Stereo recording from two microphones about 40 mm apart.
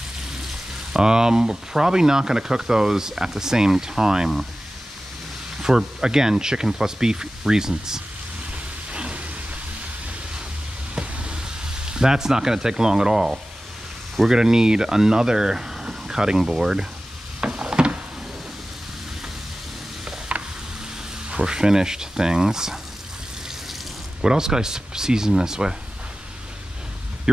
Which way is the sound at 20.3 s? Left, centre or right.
Right.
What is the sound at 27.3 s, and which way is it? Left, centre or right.
Speech, centre.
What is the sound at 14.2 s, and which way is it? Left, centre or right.
Speech, centre.